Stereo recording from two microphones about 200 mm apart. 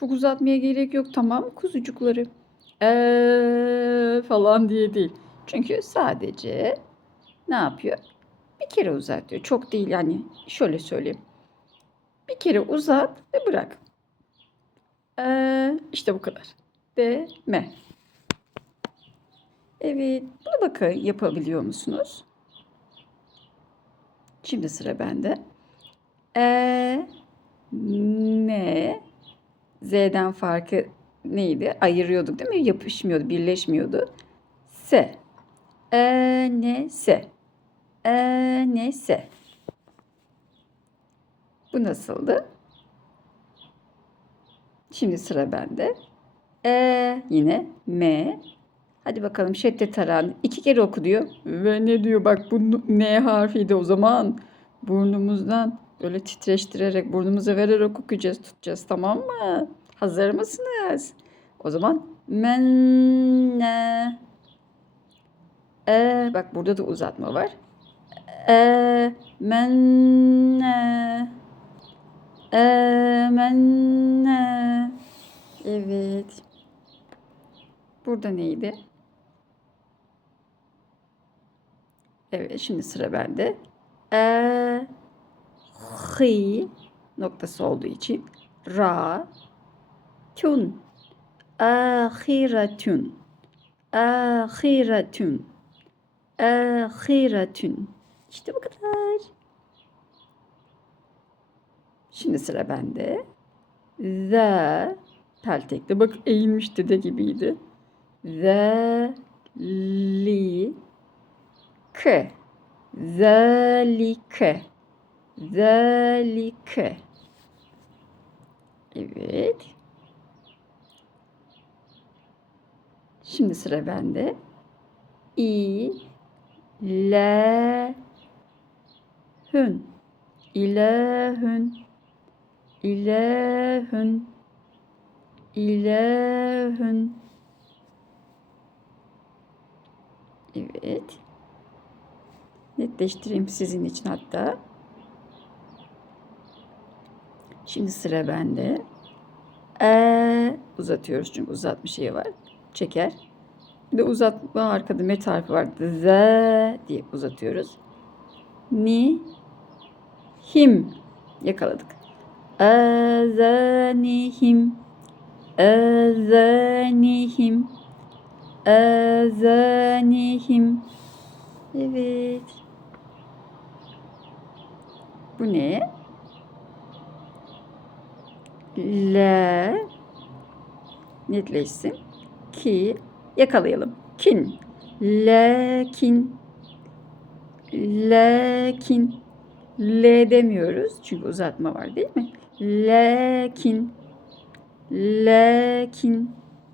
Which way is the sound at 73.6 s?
55° left (ahead or behind).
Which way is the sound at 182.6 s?
10° right (ahead or behind).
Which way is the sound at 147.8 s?
10° right (ahead or behind).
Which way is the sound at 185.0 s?
10° right (ahead or behind).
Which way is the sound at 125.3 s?
5° right (ahead or behind).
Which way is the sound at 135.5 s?
5° right (ahead or behind).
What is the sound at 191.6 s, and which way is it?
Speech, 5° right (ahead or behind).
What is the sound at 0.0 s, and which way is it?
A woman's voice, centre (ahead or behind).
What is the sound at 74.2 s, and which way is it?
Music, centre (ahead or behind).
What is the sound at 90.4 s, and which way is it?
Speech, centre (ahead or behind).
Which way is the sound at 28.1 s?
5° right (ahead or behind).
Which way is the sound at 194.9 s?
10° right (ahead or behind).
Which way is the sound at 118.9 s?
5° right (ahead or behind).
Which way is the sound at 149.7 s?
10° right (ahead or behind).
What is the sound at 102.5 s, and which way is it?
Speech, 5° right (ahead or behind).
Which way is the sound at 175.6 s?
10° right (ahead or behind).